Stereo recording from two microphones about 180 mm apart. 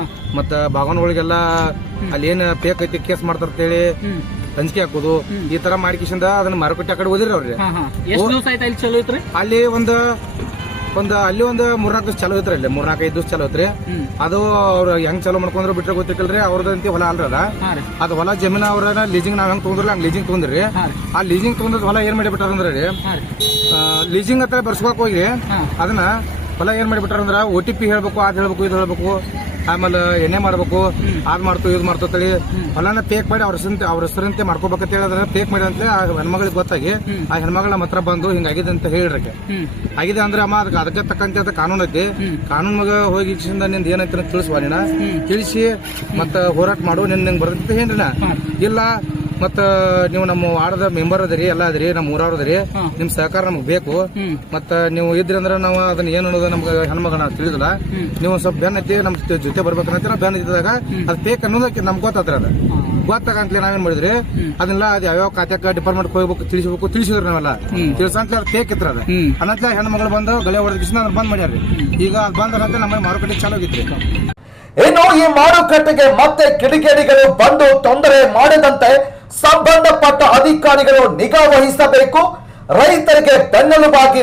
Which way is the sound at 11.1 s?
35° left (ahead or behind).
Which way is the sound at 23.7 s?
30° left (ahead or behind).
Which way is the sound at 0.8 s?
30° left (ahead or behind).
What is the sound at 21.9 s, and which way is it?
A man's voice, 30° left (ahead or behind).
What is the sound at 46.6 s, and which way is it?
Speech, 30° left (ahead or behind).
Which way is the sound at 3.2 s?
35° left (ahead or behind).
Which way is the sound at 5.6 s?
35° left (ahead or behind).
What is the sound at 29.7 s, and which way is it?
A man's voice, 30° left (ahead or behind).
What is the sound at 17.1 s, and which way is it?
Speech, 15° left (ahead or behind).